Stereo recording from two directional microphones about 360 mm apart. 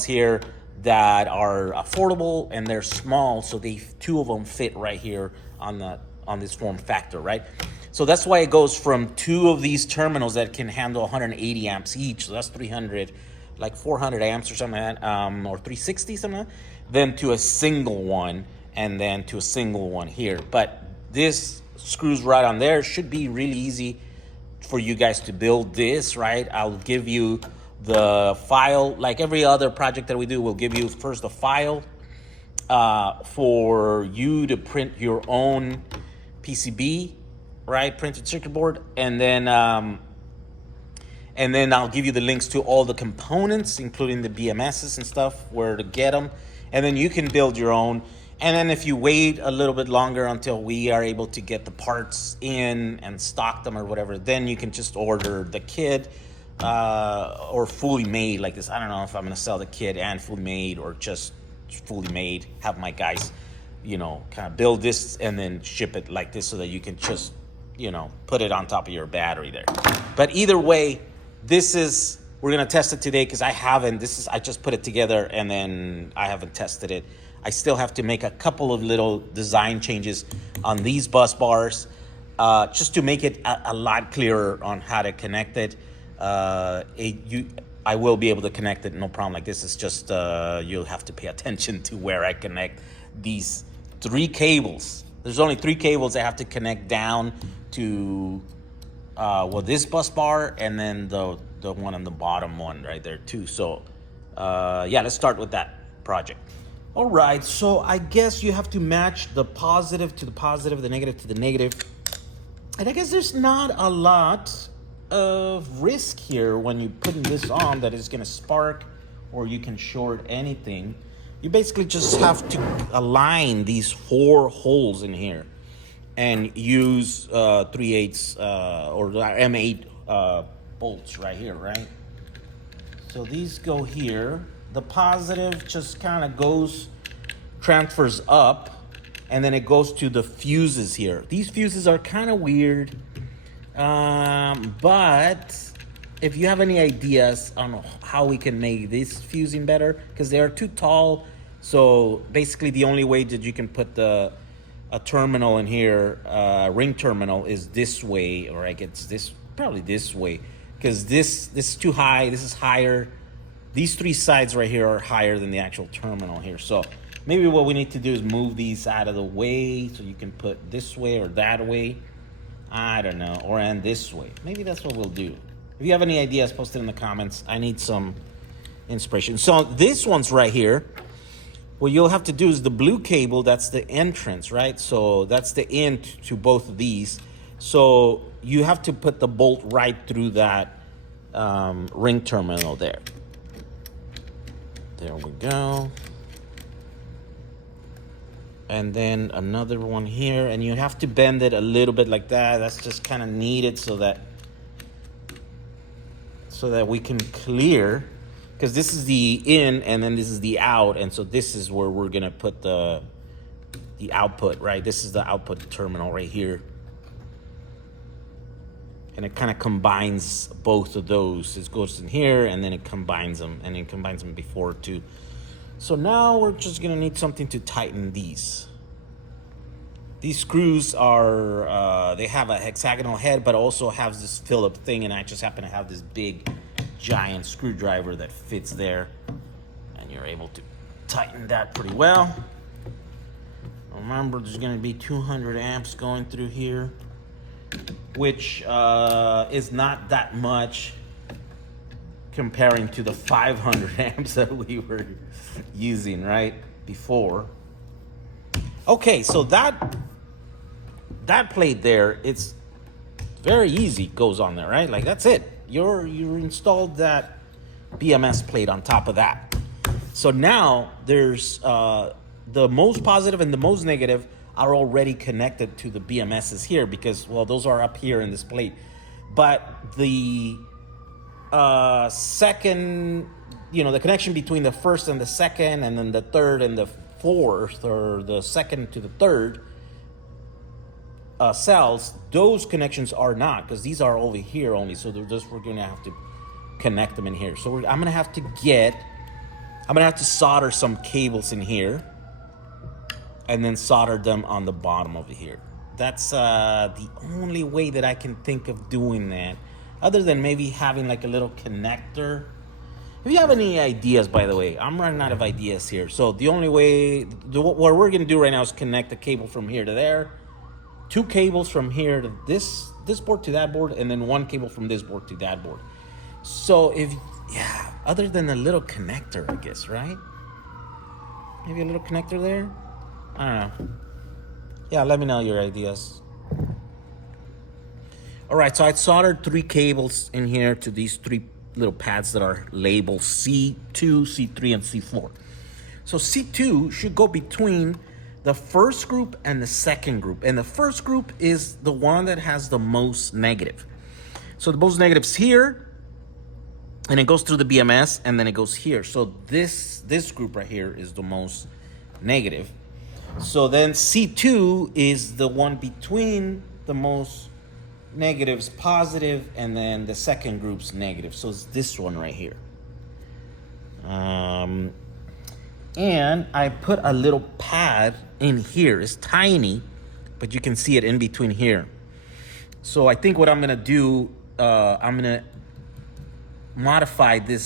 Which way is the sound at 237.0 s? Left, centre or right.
Centre.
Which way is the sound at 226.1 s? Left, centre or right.
Right.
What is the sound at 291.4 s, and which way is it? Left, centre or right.
Speech, right.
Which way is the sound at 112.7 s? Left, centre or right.
Centre.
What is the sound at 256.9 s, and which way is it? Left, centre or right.
Speech, right.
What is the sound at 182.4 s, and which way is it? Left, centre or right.
Speech, centre.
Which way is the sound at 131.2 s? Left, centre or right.
Centre.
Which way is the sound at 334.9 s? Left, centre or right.
Centre.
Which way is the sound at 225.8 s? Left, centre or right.
Right.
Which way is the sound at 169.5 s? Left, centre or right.
Right.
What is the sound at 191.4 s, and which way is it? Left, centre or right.
Speech, right.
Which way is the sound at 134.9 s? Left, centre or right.
Centre.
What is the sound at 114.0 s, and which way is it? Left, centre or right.
Speech, centre.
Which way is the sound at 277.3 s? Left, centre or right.
Right.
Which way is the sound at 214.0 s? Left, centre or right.
Centre.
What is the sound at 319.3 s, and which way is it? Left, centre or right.
A man's voice, centre.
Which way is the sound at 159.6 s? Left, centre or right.
Right.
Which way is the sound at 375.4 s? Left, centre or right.
Centre.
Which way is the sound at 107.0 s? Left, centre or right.
Centre.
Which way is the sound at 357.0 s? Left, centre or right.
Right.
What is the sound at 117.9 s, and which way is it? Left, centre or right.
Speech, centre.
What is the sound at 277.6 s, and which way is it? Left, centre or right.
Speech, right.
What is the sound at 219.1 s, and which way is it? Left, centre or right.
Speech, centre.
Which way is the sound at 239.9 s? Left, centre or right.
Centre.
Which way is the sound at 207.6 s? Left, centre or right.
Right.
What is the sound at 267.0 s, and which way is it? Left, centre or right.
Speech, centre.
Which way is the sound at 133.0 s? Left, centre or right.
Right.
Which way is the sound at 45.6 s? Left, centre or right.
Centre.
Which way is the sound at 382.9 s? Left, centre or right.
Right.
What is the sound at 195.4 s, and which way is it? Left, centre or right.
Speech, right.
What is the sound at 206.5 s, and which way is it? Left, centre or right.
Speech, centre.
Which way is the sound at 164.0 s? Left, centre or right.
Right.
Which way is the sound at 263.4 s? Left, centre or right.
Centre.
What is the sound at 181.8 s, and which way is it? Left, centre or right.
Speech, centre.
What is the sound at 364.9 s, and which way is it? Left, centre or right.
A man's voice, centre.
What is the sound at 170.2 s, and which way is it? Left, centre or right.
Speech, centre.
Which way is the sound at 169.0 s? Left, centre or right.
Right.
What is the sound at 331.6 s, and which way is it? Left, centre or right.
A man's voice, right.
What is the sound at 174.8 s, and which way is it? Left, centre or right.
Speech, right.